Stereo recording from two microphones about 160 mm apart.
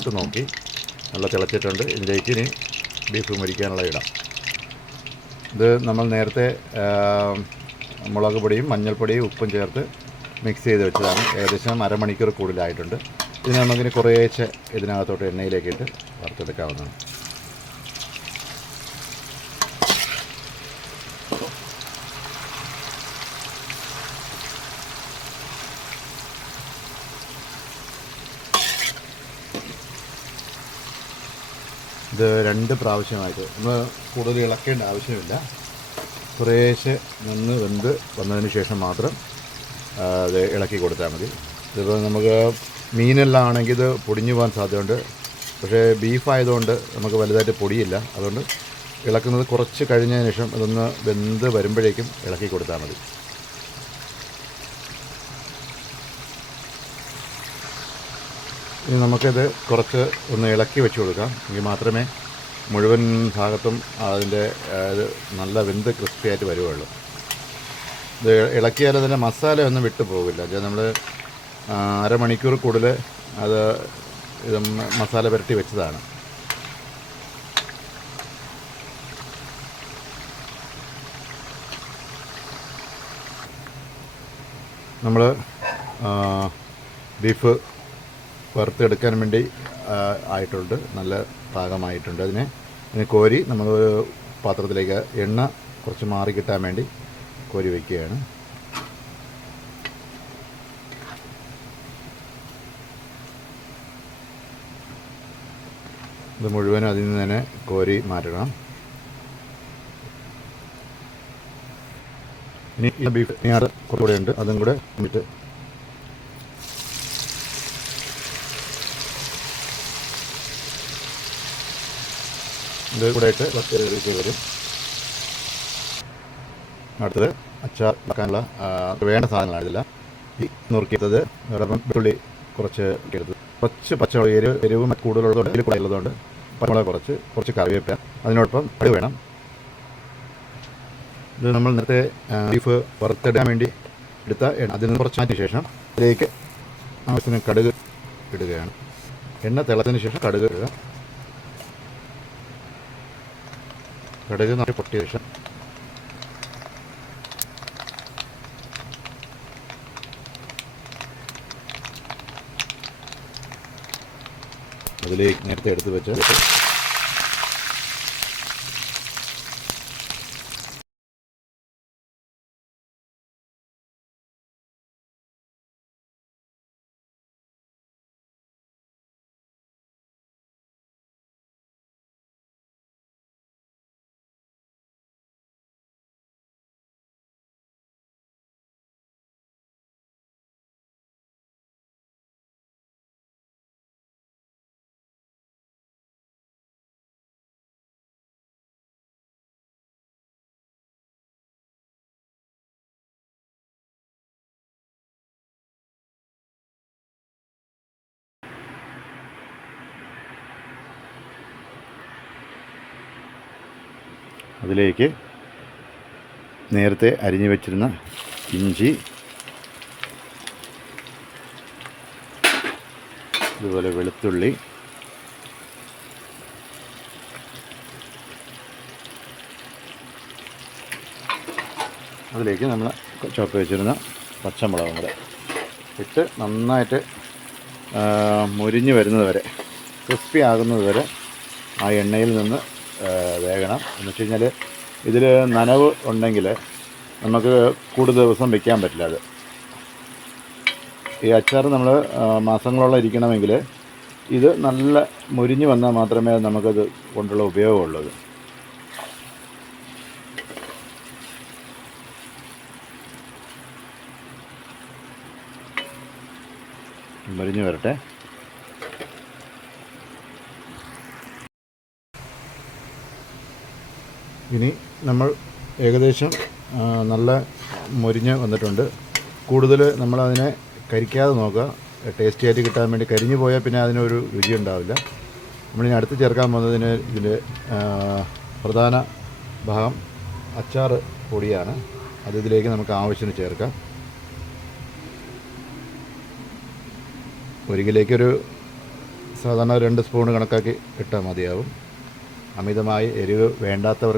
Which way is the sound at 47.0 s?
Centre (ahead or behind).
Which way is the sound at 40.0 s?
5° left (ahead or behind).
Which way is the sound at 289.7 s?
5° left (ahead or behind).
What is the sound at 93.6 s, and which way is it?
Speech, 20° left (ahead or behind).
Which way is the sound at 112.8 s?
5° left (ahead or behind).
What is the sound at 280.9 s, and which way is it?
Speech, 10° left (ahead or behind).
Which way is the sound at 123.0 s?
Centre (ahead or behind).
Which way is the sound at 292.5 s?
5° left (ahead or behind).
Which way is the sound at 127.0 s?
5° left (ahead or behind).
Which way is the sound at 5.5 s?
10° left (ahead or behind).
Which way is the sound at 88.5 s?
10° left (ahead or behind).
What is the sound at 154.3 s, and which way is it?
Speech, 5° left (ahead or behind).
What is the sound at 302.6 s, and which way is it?
Speech, centre (ahead or behind).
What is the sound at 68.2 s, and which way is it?
Speech, centre (ahead or behind).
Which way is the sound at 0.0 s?
5° left (ahead or behind).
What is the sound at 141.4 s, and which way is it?
Speech, 10° left (ahead or behind).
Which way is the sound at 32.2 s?
20° left (ahead or behind).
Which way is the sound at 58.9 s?
25° left (ahead or behind).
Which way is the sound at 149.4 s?
10° left (ahead or behind).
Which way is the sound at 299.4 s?
5° left (ahead or behind).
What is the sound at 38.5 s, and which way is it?
Speech, 20° left (ahead or behind).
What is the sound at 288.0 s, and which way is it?
Speech, 25° left (ahead or behind).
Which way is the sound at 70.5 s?
Centre (ahead or behind).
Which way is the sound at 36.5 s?
75° left (ahead or behind).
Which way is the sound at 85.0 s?
10° left (ahead or behind).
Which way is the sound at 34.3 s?
45° left (ahead or behind).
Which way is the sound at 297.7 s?
5° left (ahead or behind).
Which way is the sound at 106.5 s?
10° left (ahead or behind).